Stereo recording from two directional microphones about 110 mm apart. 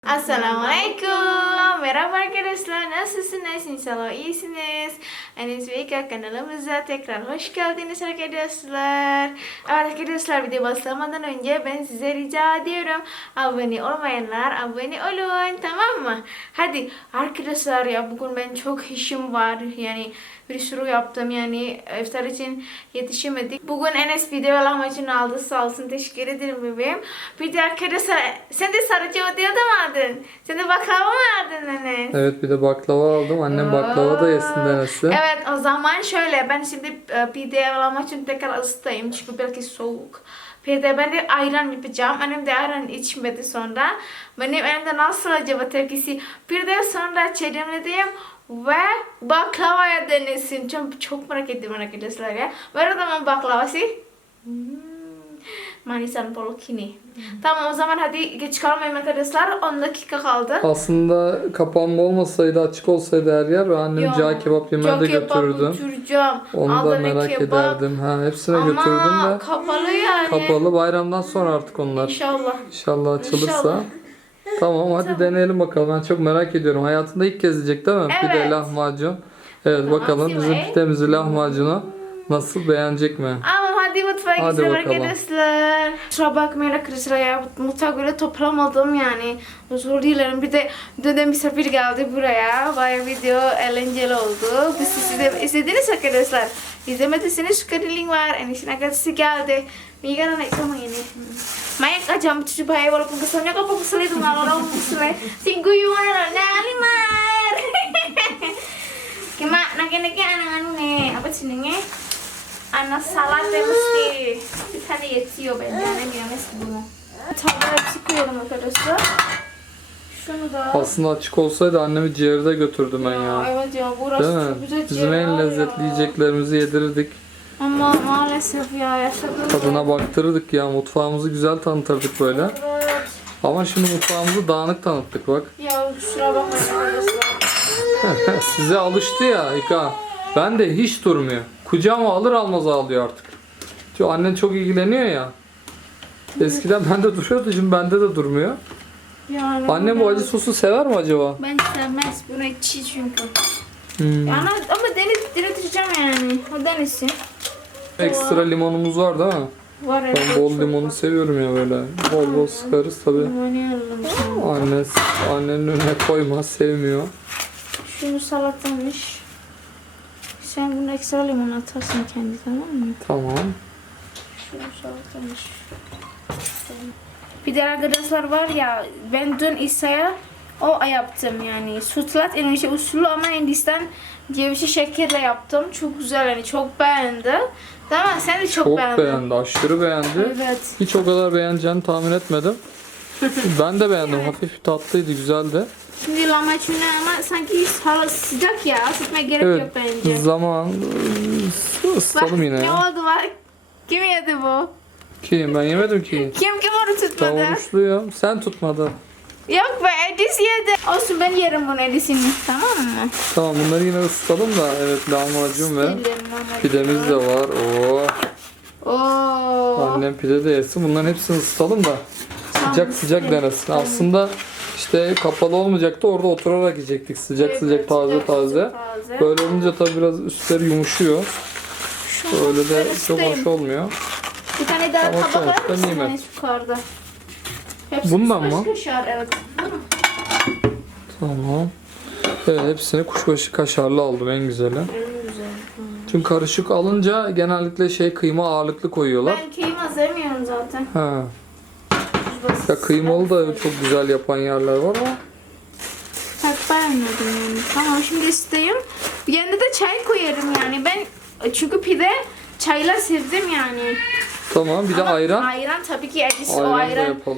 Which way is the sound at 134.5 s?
15° right (ahead or behind).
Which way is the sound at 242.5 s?
45° right (ahead or behind).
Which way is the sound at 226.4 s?
25° right (ahead or behind).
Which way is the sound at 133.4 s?
20° right (ahead or behind).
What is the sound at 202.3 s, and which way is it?
Speech, 30° right (ahead or behind).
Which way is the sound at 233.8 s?
Centre (ahead or behind).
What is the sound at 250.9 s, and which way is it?
Speech, 30° right (ahead or behind).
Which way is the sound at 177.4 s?
30° left (ahead or behind).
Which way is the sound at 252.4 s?
25° right (ahead or behind).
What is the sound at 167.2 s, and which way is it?
Shuffling cards, 15° left (ahead or behind).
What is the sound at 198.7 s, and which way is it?
Speech, 35° left (ahead or behind).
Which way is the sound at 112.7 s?
10° right (ahead or behind).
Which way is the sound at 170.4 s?
20° left (ahead or behind).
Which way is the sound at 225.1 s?
5° right (ahead or behind).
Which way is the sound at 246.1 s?
35° right (ahead or behind).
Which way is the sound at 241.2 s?
40° right (ahead or behind).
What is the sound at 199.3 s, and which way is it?
Speech, 20° right (ahead or behind).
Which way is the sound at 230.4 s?
20° right (ahead or behind).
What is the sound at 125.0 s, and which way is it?
Speech, 15° right (ahead or behind).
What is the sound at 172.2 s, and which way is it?
Speech, 45° left (ahead or behind).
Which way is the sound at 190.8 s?
45° right (ahead or behind).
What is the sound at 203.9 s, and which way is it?
Speech, 30° left (ahead or behind).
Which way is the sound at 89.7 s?
Centre (ahead or behind).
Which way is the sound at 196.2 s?
15° left (ahead or behind).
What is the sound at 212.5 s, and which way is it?
Speech, 40° left (ahead or behind).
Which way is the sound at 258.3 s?
25° left (ahead or behind).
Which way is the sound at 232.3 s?
10° right (ahead or behind).